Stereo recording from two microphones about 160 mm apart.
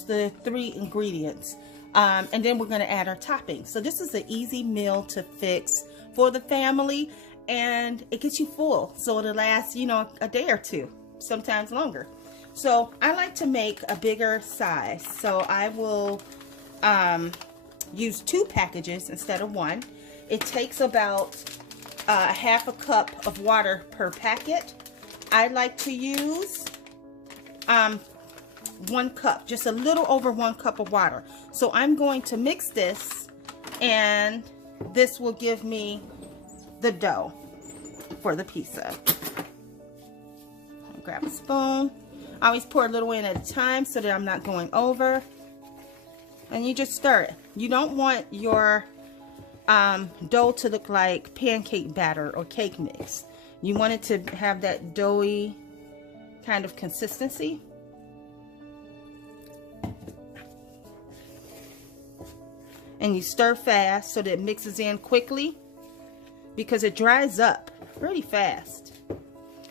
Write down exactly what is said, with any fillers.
the three ingredients. Um, and then we're going to add our toppings. So this is an easy meal to fix for the family, and it gets you full. So it'll last, you know, a day or two, sometimes longer. So I like to make a bigger size. So I will um, use two packages instead of one. It takes about uh, a half a cup of water per packet. I like to use um, one cup, just a little over one cup of water. So I'm going to mix this, and this will give me the dough for the pizza. I'll grab a spoon. I always pour a little in at a time so that I'm not going over. And you just stir it. You don't want your um, dough to look like pancake batter or cake mix. You want it to have that doughy kind of consistency. And you stir fast so that it mixes in quickly, because it dries up really fast.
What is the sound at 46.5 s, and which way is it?
A woman's voice, 35° left (ahead or behind).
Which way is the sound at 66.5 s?
60° left (ahead or behind).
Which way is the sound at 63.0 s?
50° left (ahead or behind).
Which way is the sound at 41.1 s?
30° left (ahead or behind).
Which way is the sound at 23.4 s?
45° left (ahead or behind).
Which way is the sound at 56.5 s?
55° left (ahead or behind).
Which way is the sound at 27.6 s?
45° left (ahead or behind).